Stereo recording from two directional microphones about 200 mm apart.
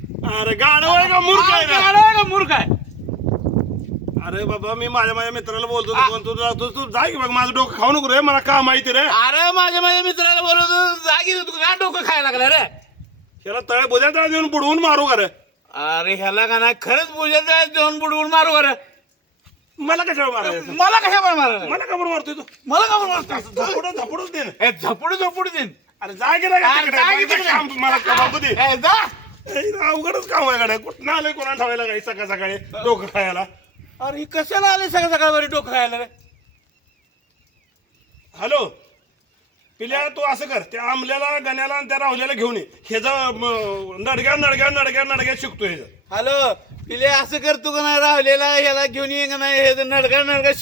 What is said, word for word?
अरे गाढव आहे का मूर्ख आहे ना? गाढव आहे का मूर्ख आहे? अरे बाबा मी माझ्या माझ्या मित्राला बोलतो तू तू तू जा की बघ माझं डोकं खाऊ नको रे मला का माहिती रे. अरे माझ्या माझ्या मित्राला बोलतो जा की तू का डोकं खायला लागला रे? ह्याला तळ बोजा तळ देऊन बुडवून मारू का रे? अरे ह्याला का नाही खरंच बोजा तळ देऊन बुडवून मारू का रे? मला कशावर मारायचं? मला कशावर मारायचं? मला का बरं मारतोय तू? मला का बरं मारतोय? झपडून झपडून देन ए झपडून झपडून देन. अरे जा गेला मला बाबू दे जा. अवघडच काम आहे गाड्या कुठं आले कोणा ठेवायला काही सकाळ सकाळी डोकं खायला. अरे कशाला आले सकाळ सकाळ बरी डोकं खायला रे? हॅलो पिल्या तू असं कर त्या आमल्याला गण्याला आणि त्या राहुल्याला घेऊन ये. ह्याचा नडग्या नडग्या नडग्या नडग्या शिकतोय. हॅलो पिल्या असं कर तू का नाही राहुल्याला ह्याला घेऊन ये का नाही नडग्या नडग्या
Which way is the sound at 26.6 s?
15° left (ahead or behind).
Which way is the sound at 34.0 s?
15° left (ahead or behind).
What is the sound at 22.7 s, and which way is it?
A man's voice, 15° left (ahead or behind).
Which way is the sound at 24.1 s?
Centre (ahead or behind).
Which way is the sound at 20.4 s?
10° left (ahead or behind).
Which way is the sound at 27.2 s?
Centre (ahead or behind).